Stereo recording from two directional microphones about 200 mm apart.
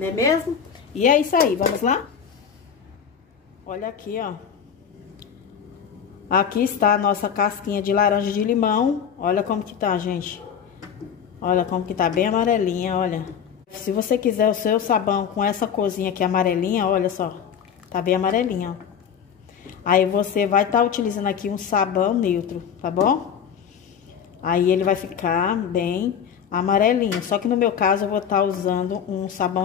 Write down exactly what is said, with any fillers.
Não é mesmo? E é isso aí, vamos lá? Olha aqui, ó. Aqui está a nossa casquinha de laranja de limão. Olha como que tá, gente. Olha como que tá bem amarelinha, olha. Se você quiser o seu sabão com essa corzinha aqui amarelinha, olha só. Tá bem amarelinha, ó. Aí você vai estar utilizando aqui um sabão neutro, tá bom? Aí ele vai ficar bem amarelinho. Só que no meu caso eu vou estar usando um sabão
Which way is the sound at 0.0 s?
15° left (ahead or behind).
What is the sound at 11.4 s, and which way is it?
A woman's voice, 45° left (ahead or behind).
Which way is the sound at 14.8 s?
45° left (ahead or behind).